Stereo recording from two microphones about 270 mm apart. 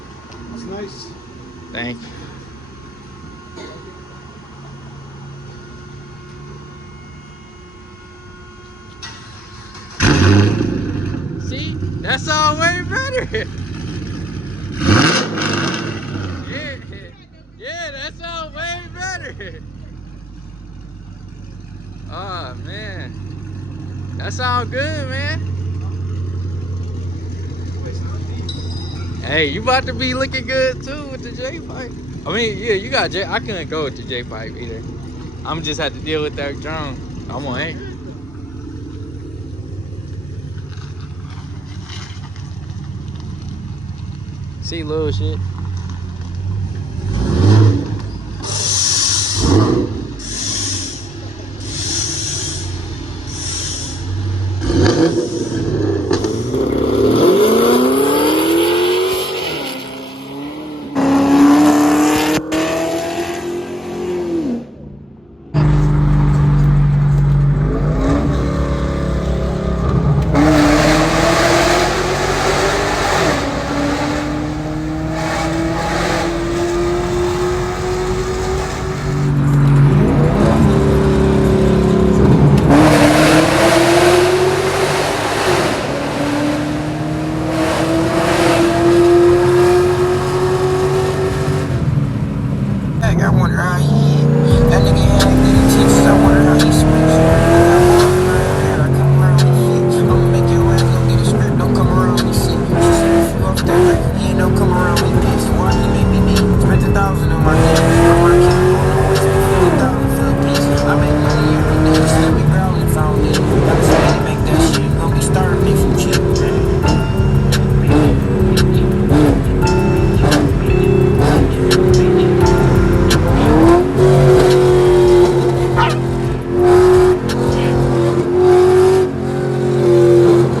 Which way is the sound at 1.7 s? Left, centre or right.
Centre.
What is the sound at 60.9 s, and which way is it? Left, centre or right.
Vehicle, centre.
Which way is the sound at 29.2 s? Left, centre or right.
Centre.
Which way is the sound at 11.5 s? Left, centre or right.
Centre.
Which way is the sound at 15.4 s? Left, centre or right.
Centre.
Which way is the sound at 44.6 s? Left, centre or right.
Centre.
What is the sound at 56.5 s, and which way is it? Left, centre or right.
Vehicle, left.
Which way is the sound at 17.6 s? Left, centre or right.
Centre.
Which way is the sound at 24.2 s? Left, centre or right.
Centre.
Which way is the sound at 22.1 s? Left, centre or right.
Centre.